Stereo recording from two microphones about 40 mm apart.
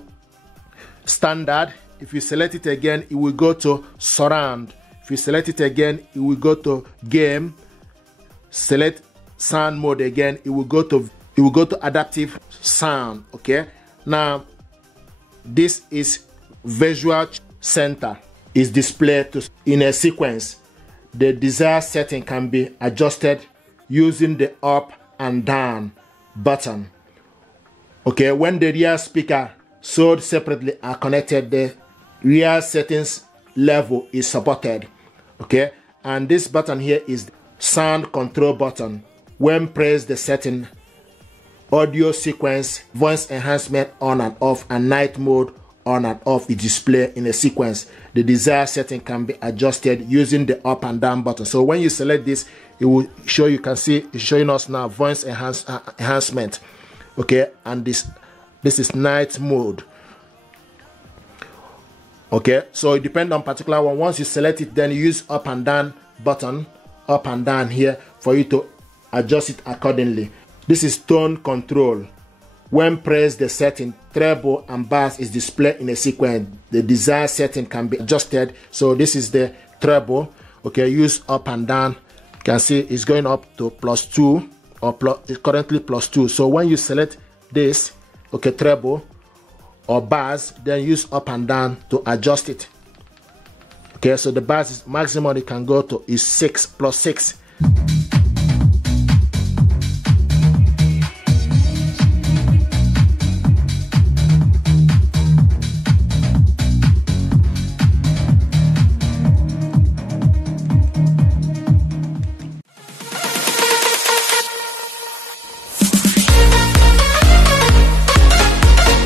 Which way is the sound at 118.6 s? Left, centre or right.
Centre.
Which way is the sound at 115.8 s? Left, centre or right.
Centre.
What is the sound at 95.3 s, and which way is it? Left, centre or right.
Speech, left.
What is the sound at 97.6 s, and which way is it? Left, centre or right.
Music, centre.